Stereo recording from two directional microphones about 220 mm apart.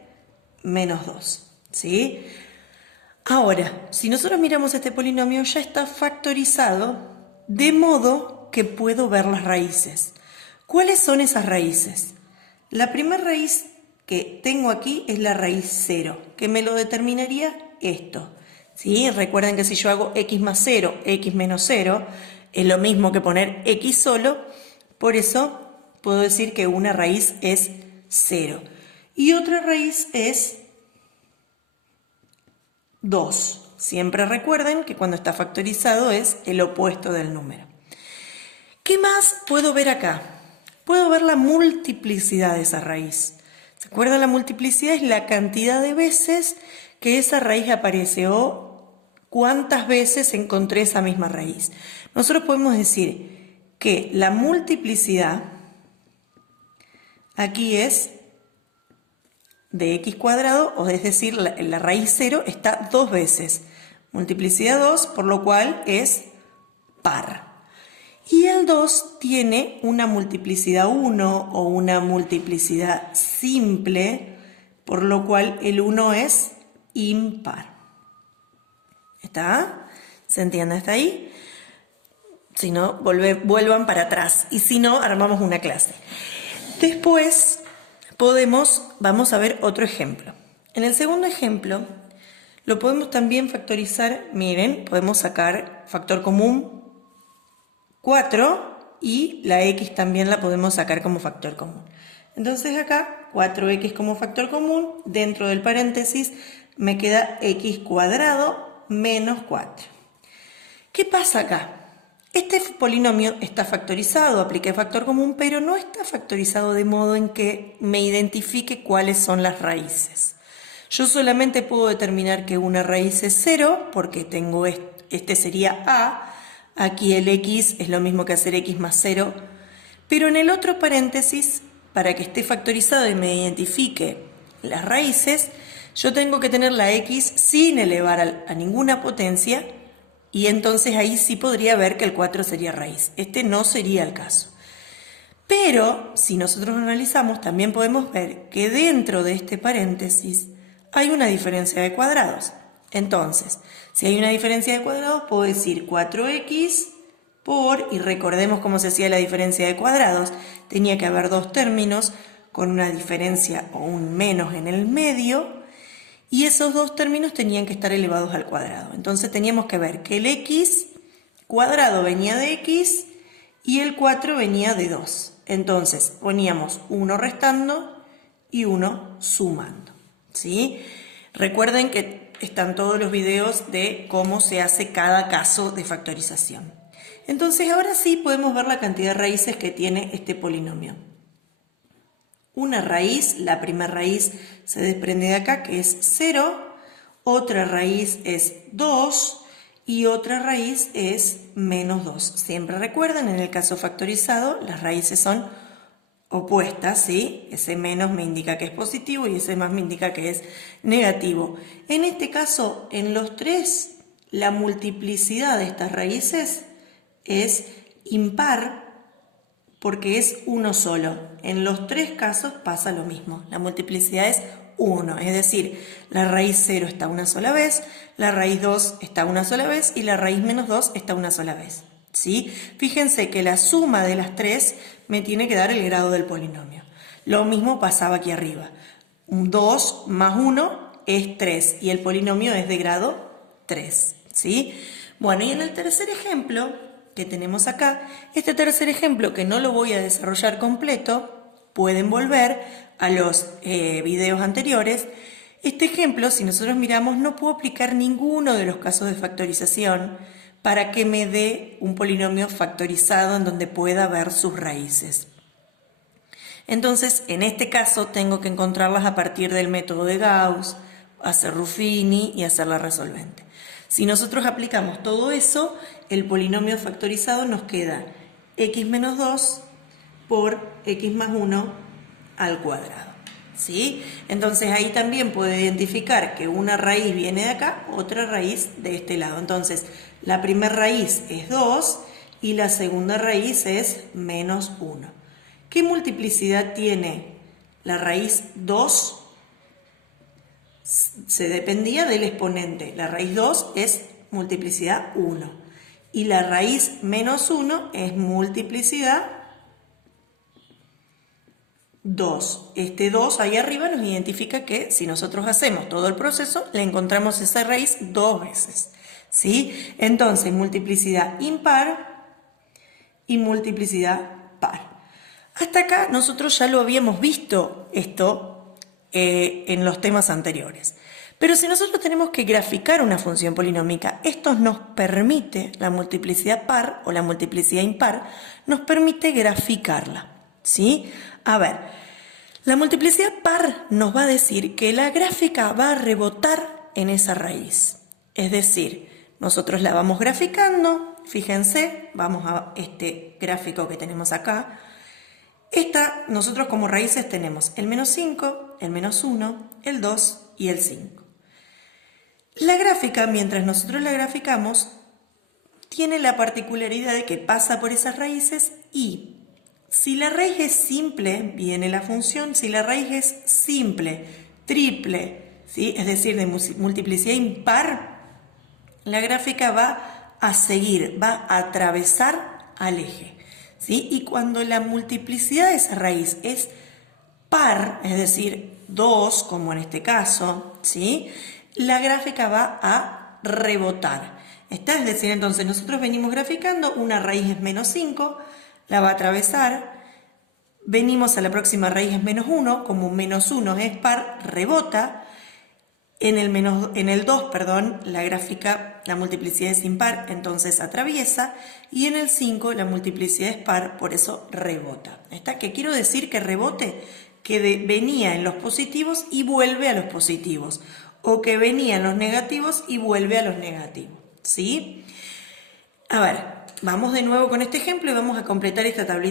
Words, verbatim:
menos dos, ¿sí? Ahora, si nosotros miramos este polinomio, ya está factorizado, de modo que puedo ver las raíces. ¿Cuáles son esas raíces? La primera raíz que tengo aquí es la raíz cero, que me lo determinaría esto, ¿sí? Recuerden que si yo hago x más cero, x menos cero, es lo mismo que poner x solo, por eso puedo decir que una raíz es cero. Y otra raíz es dos. Siempre recuerden que cuando está factorizado es el opuesto del número. ¿Qué más puedo ver acá? Puedo ver la multiplicidad de esa raíz. ¿Se acuerdan? La multiplicidad es la cantidad de veces que esa raíz aparece o cuántas veces encontré esa misma raíz. Nosotros podemos decir que la multiplicidad aquí es de x cuadrado, o es decir, la, la raíz cero está dos veces. Multiplicidad dos, por lo cual es par. Y el dos tiene una multiplicidad uno o una multiplicidad simple, por lo cual el uno es impar. ¿Está? ¿Se entiende hasta ahí? Si no, volve, vuelvan para atrás. Y si no, armamos una clase. Después podemos, vamos a ver otro ejemplo. En el segundo ejemplo, lo podemos también factorizar. Miren, podemos sacar factor común cuatro y la x también la podemos sacar como factor común. Entonces acá, cuatro x como factor común, dentro del paréntesis me queda x cuadrado menos cuatro. ¿Qué pasa acá? Este polinomio está factorizado, apliqué factor común, pero no está factorizado de modo en que me identifique cuáles son las raíces. Yo solamente puedo determinar que una raíz es cero, porque tengo este, este sería a, aquí el x es lo mismo que hacer x más cero, pero en el otro paréntesis, para que esté factorizado y me identifique las raíces, yo tengo que tener la x sin elevar a, a ninguna potencia, y entonces ahí sí podría ver que el cuatro sería raíz. Este no sería el caso. Pero, si nosotros analizamos, también podemos ver que dentro de este paréntesis hay una diferencia de cuadrados. Entonces, si hay una diferencia de cuadrados, puedo decir cuatro x por, y recordemos cómo se hacía la diferencia de cuadrados, tenía que haber dos términos con una diferencia o un menos en el medio, y esos dos términos tenían que estar elevados al cuadrado. Entonces teníamos que ver que el x cuadrado venía de x y el cuatro venía de dos. Entonces poníamos uno restando y uno sumando, ¿sí? Recuerden que están todos los videos de cómo se hace cada caso de factorización. Entonces ahora sí podemos ver la cantidad de raíces que tiene este polinomio. Una raíz, la primera raíz se desprende de acá, que es cero, otra raíz es dos y otra raíz es menos dos. Siempre recuerden, en el caso factorizado, las raíces son opuestas, ¿sí? Ese menos me indica que es positivo y ese más me indica que es negativo. En este caso, en los tres, la multiplicidad de estas raíces es impar, porque es uno solo. En los tres casos pasa lo mismo. La multiplicidad es uno, es decir, la raíz cero está una sola vez, la raíz dos está una sola vez y la raíz menos dos está una sola vez. ¿Sí? Fíjense que la suma de las tres me tiene que dar el grado del polinomio. Lo mismo pasaba aquí arriba. dos más uno es tres y el polinomio es de grado tres. ¿Sí? Bueno, y en el tercer ejemplo que tenemos acá, este tercer ejemplo que no lo voy a desarrollar completo, pueden volver a los eh, videos anteriores. Este ejemplo, si nosotros miramos, no puedo aplicar ninguno de los casos de factorización para que me dé un polinomio factorizado en donde pueda ver sus raíces. Entonces, en este caso tengo que encontrarlas a partir del método de Gauss, hacer Ruffini y hacer la resolvente. Si nosotros aplicamos todo eso, el polinomio factorizado nos queda x menos dos por x más uno al cuadrado. ¿Sí? Entonces ahí también puedo identificar que una raíz viene de acá, otra raíz de este lado. Entonces la primera raíz es dos y la segunda raíz es menos uno. ¿Qué multiplicidad tiene la raíz dos? Se dependía del exponente. La raíz dos es multiplicidad uno. Y la raíz menos uno es multiplicidad dos. Este dos ahí arriba nos identifica que si nosotros hacemos todo el proceso, le encontramos esa raíz dos veces. ¿Sí? Entonces, multiplicidad impar y multiplicidad par. Hasta acá nosotros ya lo habíamos visto esto eh, en los temas anteriores. Pero si nosotros tenemos que graficar una función polinómica, esto nos permite, la multiplicidad par o la multiplicidad impar, nos permite graficarla. ¿Sí? A ver, la multiplicidad par nos va a decir que la gráfica va a rebotar en esa raíz. Es decir, nosotros la vamos graficando, fíjense, vamos a este gráfico que tenemos acá. Esta, nosotros como raíces tenemos el menos cinco, el menos uno, el dos y el cinco. La gráfica, mientras nosotros la graficamos, tiene la particularidad de que pasa por esas raíces y si la raíz es simple, viene la función, si la raíz es simple, triple, ¿sí? Es decir, de multiplicidad impar, la gráfica va a seguir, va a atravesar al eje. ¿Sí? Y cuando la multiplicidad de esa raíz es par, es decir, dos, como en este caso, ¿sí? La gráfica va a rebotar. ¿Está? Es decir, entonces nosotros venimos graficando, una raíz es menos cinco, la va a atravesar, venimos a la próxima raíz es menos uno, como menos uno es par, rebota, en el, menos, en el dos, perdón, la gráfica, la multiplicidad es impar, entonces atraviesa, y en el cinco la multiplicidad es par, por eso rebota. ¿Está? ¿Qué quiero decir que rebote? Que de, venía en los positivos y vuelve a los positivos, o que venía en los negativos y vuelve a los negativos. ¿Sí? A ver, vamos de nuevo con este ejemplo y vamos a completar esta tablita.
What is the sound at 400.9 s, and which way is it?
A woman's voice, 50° left (ahead or behind).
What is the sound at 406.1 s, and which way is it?
Speech, 50° left (ahead or behind).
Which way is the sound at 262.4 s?
50° left (ahead or behind).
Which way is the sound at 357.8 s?
50° left (ahead or behind).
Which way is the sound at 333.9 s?
50° left (ahead or behind).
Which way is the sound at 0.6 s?
40° left (ahead or behind).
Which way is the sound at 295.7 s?
45° left (ahead or behind).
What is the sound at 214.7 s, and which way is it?
A woman's voice, 45° left (ahead or behind).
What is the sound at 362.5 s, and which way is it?
A woman's voice, 50° left (ahead or behind).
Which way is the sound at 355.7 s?
50° left (ahead or behind).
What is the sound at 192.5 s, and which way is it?
A woman's voice, 40° left (ahead or behind).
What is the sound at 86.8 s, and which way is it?
A man's voice, 45° left (ahead or behind).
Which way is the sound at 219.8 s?
45° left (ahead or behind).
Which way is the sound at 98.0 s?
45° left (ahead or behind).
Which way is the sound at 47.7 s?
45° left (ahead or behind).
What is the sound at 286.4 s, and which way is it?
Speech, 45° left (ahead or behind).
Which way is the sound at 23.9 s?
50° left (ahead or behind).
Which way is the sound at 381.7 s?
50° left (ahead or behind).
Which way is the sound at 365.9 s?
50° left (ahead or behind).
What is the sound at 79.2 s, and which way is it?
A man's voice, 45° left (ahead or behind).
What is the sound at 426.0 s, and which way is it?
Speech, 50° left (ahead or behind).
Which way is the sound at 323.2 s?
45° left (ahead or behind).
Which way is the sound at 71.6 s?
40° left (ahead or behind).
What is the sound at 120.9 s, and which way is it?
A woman's voice, 45° left (ahead or behind).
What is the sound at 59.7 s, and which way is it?
A woman's voice, 45° left (ahead or behind).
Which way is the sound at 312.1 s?
40° left (ahead or behind).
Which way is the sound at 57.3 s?
45° left (ahead or behind).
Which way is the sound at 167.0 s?
50° left (ahead or behind).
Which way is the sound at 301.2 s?
45° left (ahead or behind).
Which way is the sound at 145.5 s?
50° left (ahead or behind).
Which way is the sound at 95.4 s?
45° left (ahead or behind).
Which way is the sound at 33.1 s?
40° left (ahead or behind).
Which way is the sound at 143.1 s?
50° left (ahead or behind).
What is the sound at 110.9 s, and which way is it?
A woman's voice, 50° left (ahead or behind).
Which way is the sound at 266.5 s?
50° left (ahead or behind).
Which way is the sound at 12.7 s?
45° left (ahead or behind).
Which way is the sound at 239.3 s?
45° left (ahead or behind).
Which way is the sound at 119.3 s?
50° left (ahead or behind).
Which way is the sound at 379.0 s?
50° left (ahead or behind).